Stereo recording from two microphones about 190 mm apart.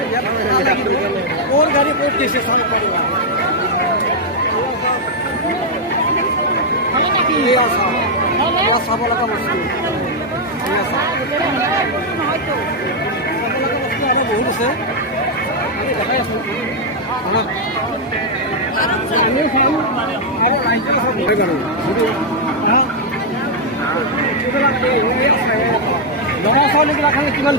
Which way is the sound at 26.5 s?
55° left (ahead or behind).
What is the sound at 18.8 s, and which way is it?
Speech, 45° left (ahead or behind).